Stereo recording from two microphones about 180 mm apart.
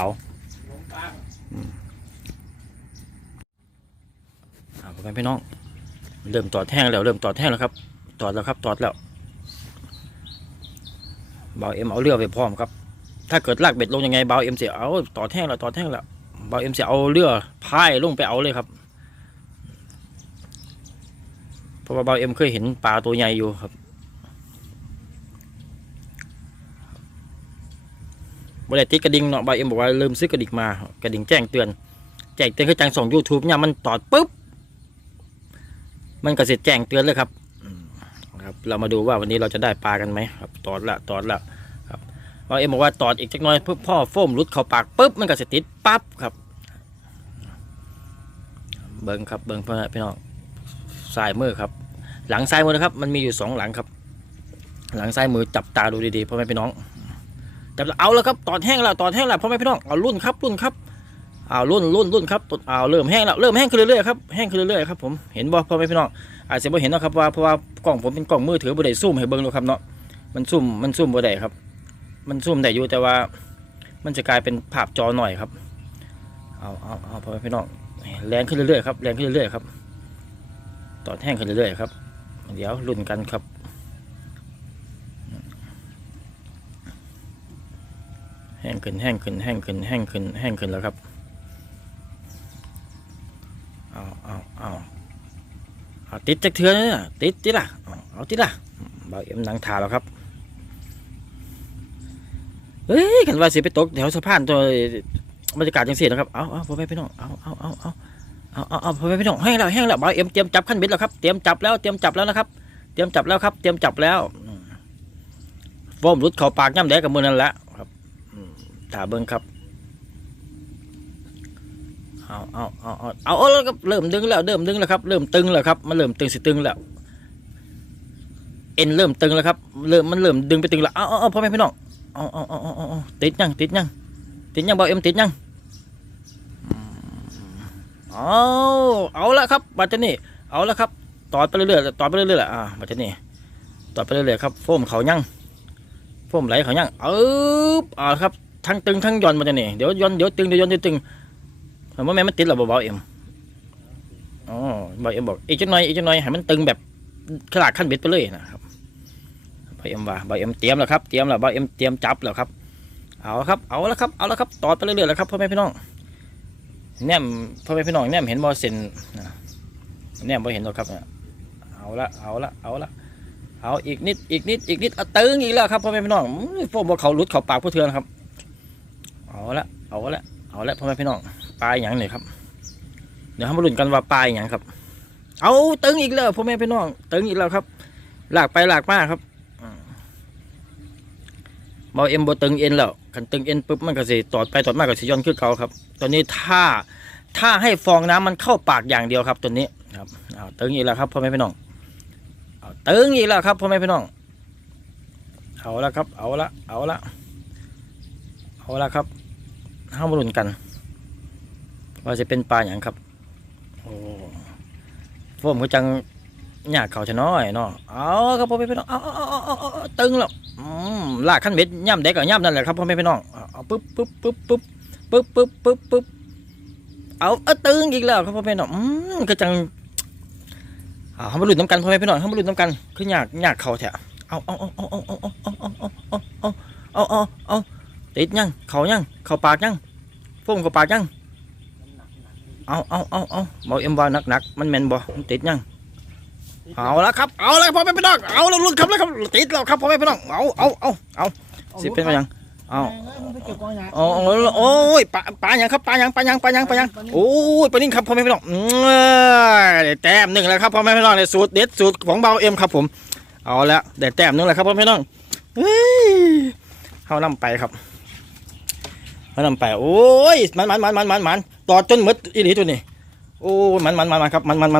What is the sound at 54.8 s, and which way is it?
Speech, 15° right (ahead or behind).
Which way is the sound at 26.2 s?
10° right (ahead or behind).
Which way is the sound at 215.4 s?
5° right (ahead or behind).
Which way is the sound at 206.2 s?
5° right (ahead or behind).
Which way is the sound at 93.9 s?
5° right (ahead or behind).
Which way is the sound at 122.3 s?
5° right (ahead or behind).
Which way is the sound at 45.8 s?
5° right (ahead or behind).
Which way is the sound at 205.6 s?
5° right (ahead or behind).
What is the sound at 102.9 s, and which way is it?
A man's voice, 5° right (ahead or behind).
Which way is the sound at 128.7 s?
5° right (ahead or behind).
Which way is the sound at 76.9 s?
10° right (ahead or behind).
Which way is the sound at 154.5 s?
Centre (ahead or behind).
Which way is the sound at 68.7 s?
10° right (ahead or behind).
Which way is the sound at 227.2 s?
10° right (ahead or behind).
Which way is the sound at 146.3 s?
5° right (ahead or behind).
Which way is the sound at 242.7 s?
5° right (ahead or behind).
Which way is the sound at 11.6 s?
10° right (ahead or behind).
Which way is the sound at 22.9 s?
5° right (ahead or behind).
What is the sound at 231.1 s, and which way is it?
Speech, 10° right (ahead or behind).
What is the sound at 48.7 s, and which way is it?
Speech, 10° right (ahead or behind).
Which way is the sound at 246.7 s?
10° right (ahead or behind).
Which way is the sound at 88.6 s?
10° right (ahead or behind).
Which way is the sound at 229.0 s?
10° right (ahead or behind).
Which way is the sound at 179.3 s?
5° right (ahead or behind).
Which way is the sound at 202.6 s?
5° right (ahead or behind).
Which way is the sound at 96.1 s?
10° right (ahead or behind).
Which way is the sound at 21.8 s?
5° right (ahead or behind).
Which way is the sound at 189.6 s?
5° right (ahead or behind).